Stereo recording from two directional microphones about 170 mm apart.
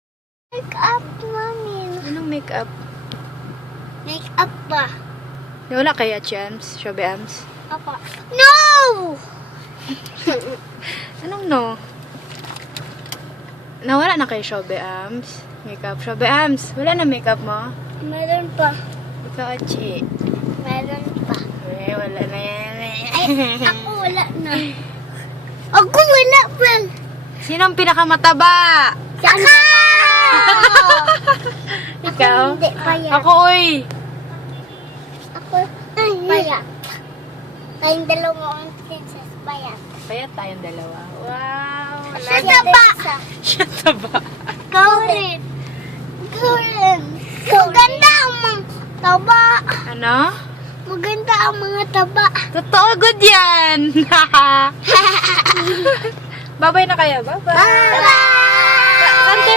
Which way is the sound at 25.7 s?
20° right (ahead or behind).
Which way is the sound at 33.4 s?
Centre (ahead or behind).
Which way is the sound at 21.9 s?
5° right (ahead or behind).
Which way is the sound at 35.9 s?
10° right (ahead or behind).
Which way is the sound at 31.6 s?
10° right (ahead or behind).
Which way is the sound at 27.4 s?
5° left (ahead or behind).